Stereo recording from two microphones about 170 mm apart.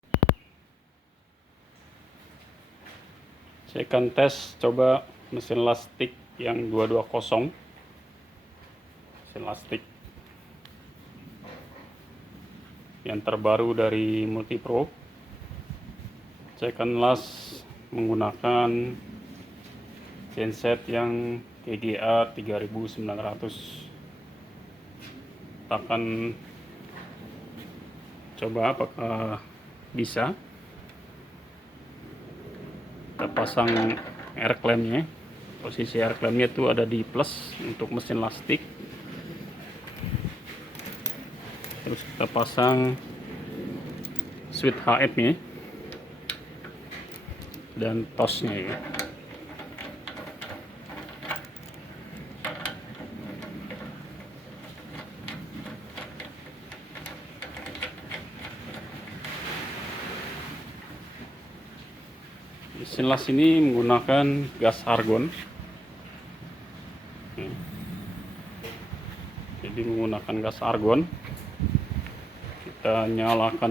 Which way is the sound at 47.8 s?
10° left (ahead or behind).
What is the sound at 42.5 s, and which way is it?
Speech, 20° left (ahead or behind).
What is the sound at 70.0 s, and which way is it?
Speech, centre (ahead or behind).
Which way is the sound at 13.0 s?
5° right (ahead or behind).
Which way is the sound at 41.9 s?
40° left (ahead or behind).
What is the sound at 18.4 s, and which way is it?
Speech, centre (ahead or behind).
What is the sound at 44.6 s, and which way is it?
Speech, 10° left (ahead or behind).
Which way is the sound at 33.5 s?
10° left (ahead or behind).